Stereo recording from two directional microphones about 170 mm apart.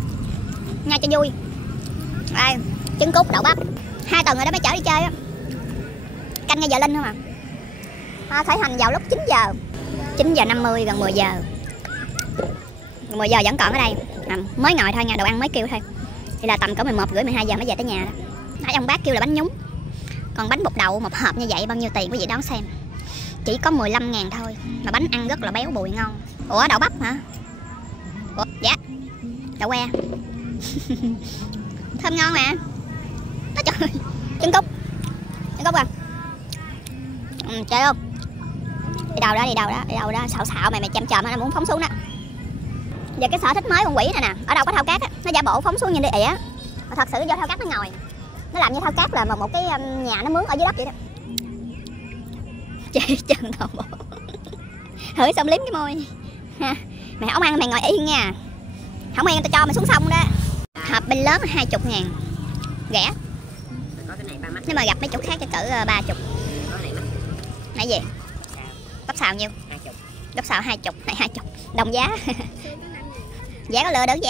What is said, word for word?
Nha cho vui. Đây, trứng cút đậu bắp. Hai tuần rồi đó mới chở đi chơi á. Canh ngay giờ Linh không à. À, khởi hành vào lúc chín giờ. chín giờ năm mươi, gần mười giờ. mười giờ vẫn còn ở đây. À, mới ngồi thôi nha, đồ ăn mới kêu thôi. Thì là tầm cỡ mười một rưỡi mười hai giờ mới về tới nhà đó. Thấy ông bác kêu là bánh nhúng. Còn bánh bột đậu một hộp như vậy bao nhiêu tiền quý vị đón xem. Chỉ có mười lăm ngàn thôi. Mà bánh ăn rất là béo bụi ngon. Ủa đậu bắp hả? Ủa dạ. Đậu que. Thơm ngon mà. Trời ơi. Trứng cút. Trứng cút à. Ừ, chơi không? Đi đâu đó, đi đâu đó, đi đâu đó. Xạo xạo mày mày chậm chậm nó muốn phóng xuống đó. Giờ cái sở thích mới con quỷ này nè. Ở đâu có thao cát á. Nó giả bộ phóng xuống nhìn đi ỉa. Mà thật sự do thao cát nó ngồi. Nó làm như thao cát là một, một cái nhà nó mướn ở dưới đất vậy đó. Chơi chân toàn bộ. Hửi xong liếm cái môi ha. Mày không ăn mày ngồi yên nha. Không ăn tao cho mày xuống sông đó. Hộp bình lớn hai mươi ngàn. Rẻ. Nếu mà gặp mấy chỗ khác cho cỡ ba mươi. Nãy gì? Gấp xào nhiêu? Gấp xào hai mươi. Này hai mươi. Đồng giá. Giá có lừa đỡ giá.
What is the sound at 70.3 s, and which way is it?
Speech, 5° left (ahead or behind).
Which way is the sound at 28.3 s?
5° left (ahead or behind).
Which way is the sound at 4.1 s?
Centre (ahead or behind).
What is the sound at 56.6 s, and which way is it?
A child's voice, 10° left (ahead or behind).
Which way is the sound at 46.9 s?
15° left (ahead or behind).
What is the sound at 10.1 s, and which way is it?
A woman's voice, 10° right (ahead or behind).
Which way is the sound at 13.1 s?
5° left (ahead or behind).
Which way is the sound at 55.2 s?
Centre (ahead or behind).